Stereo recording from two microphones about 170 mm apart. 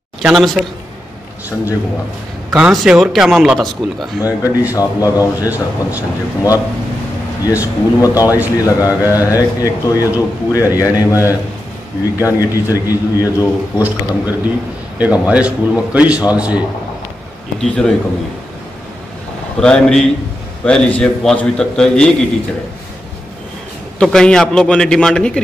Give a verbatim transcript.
क्या नाम है सर? संजय कुमार। कहाँ से और क्या मामला था स्कूल का? मैं गड्डी शापला गांव से सरपंच संजय कुमार। ये स्कूल में ताला इसलिए लगाया गया है कि एक तो ये जो पूरे हरियाणा में विज्ञान के टीचर की ये जो पोस्ट ख़त्म कर दी, एक हमारे स्कूल में कई साल से ये टीचरों की कमी है। प्राइमरी पहली से पाँचवीं तक तो एक ही टीचर है। तो कहीं आप लोगों ने डिमांड नहीं करी?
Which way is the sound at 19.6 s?
5° left (ahead or behind).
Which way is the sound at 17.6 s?
5° left (ahead or behind).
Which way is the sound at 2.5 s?
5° right (ahead or behind).